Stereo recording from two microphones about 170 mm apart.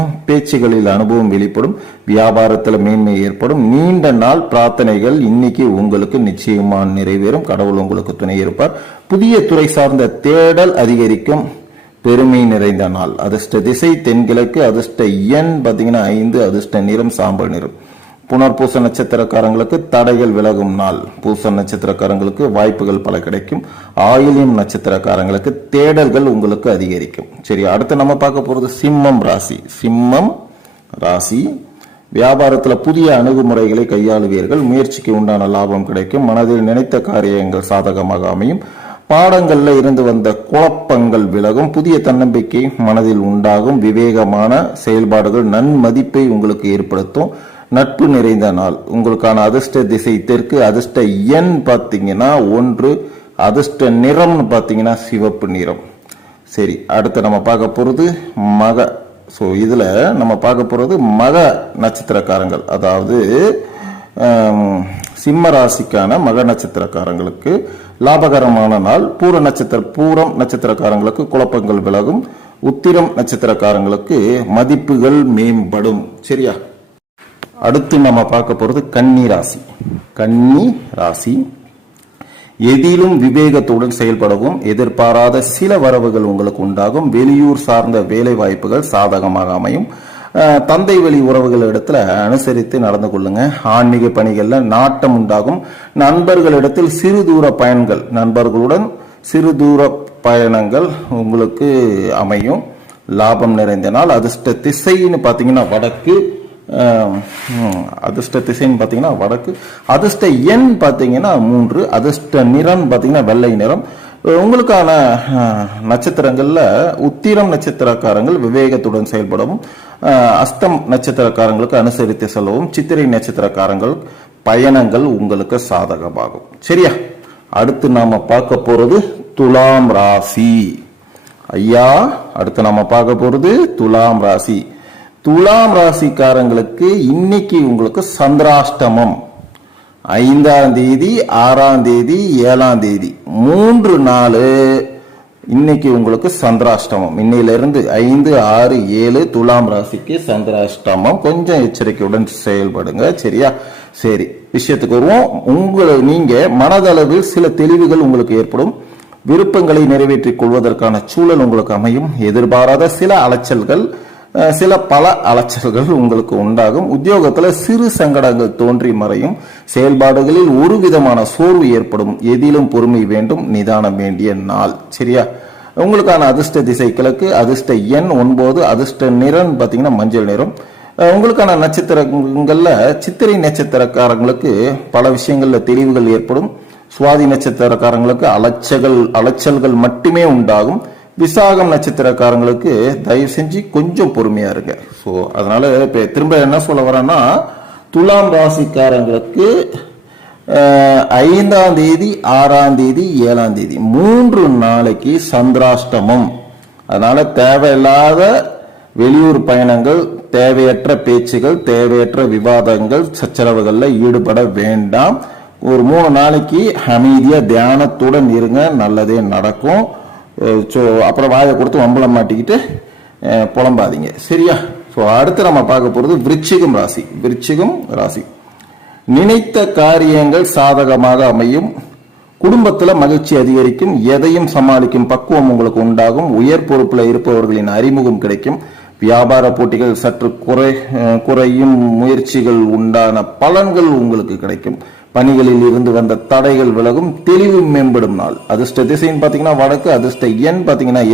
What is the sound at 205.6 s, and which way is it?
A man's voice, 35° right (ahead or behind).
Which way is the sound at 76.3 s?
25° right (ahead or behind).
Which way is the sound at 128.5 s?
15° right (ahead or behind).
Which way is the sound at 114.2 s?
25° right (ahead or behind).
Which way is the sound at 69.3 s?
25° right (ahead or behind).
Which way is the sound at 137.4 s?
20° right (ahead or behind).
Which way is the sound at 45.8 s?
25° right (ahead or behind).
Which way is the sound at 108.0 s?
15° right (ahead or behind).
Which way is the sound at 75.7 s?
45° right (ahead or behind).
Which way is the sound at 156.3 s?
25° right (ahead or behind).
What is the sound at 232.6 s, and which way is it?
A man's voice, 30° right (ahead or behind).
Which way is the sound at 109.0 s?
30° right (ahead or behind).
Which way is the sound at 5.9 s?
25° right (ahead or behind).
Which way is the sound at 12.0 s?
30° right (ahead or behind).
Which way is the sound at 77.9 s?
40° right (ahead or behind).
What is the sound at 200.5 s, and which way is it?
A man's voice, 20° right (ahead or behind).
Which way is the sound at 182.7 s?
20° right (ahead or behind).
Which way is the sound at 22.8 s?
25° right (ahead or behind).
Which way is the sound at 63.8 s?
25° right (ahead or behind).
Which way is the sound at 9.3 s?
30° right (ahead or behind).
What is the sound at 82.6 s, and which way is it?
A man's voice, 20° right (ahead or behind).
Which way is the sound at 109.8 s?
15° right (ahead or behind).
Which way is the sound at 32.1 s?
30° right (ahead or behind).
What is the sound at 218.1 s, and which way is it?
A man's voice, 40° right (ahead or behind).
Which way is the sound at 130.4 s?
50° right (ahead or behind).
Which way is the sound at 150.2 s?
40° right (ahead or behind).